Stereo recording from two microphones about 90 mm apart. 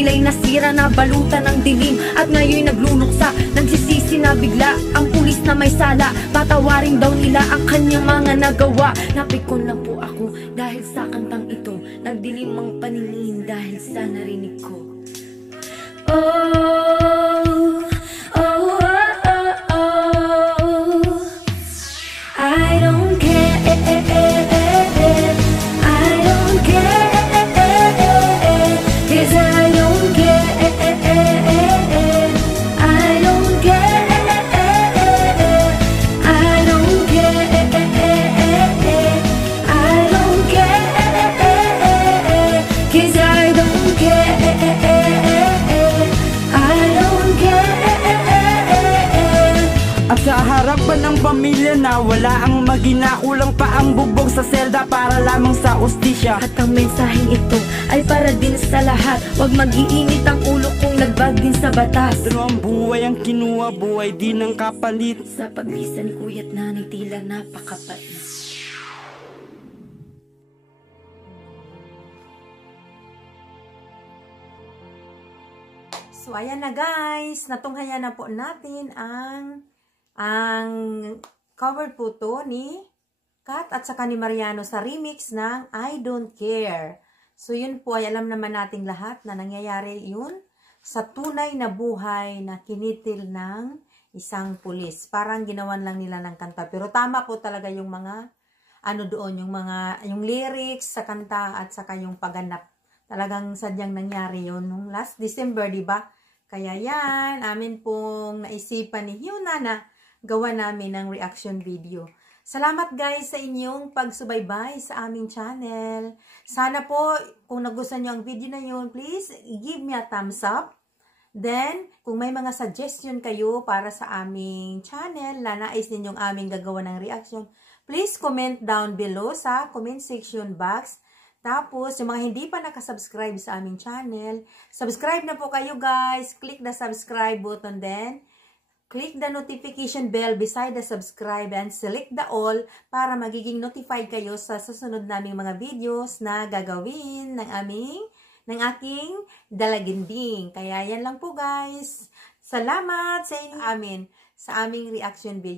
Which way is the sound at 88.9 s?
30° left (ahead or behind).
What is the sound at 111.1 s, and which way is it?
A woman's voice, 30° left (ahead or behind).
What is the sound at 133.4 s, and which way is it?
A woman's voice, 30° left (ahead or behind).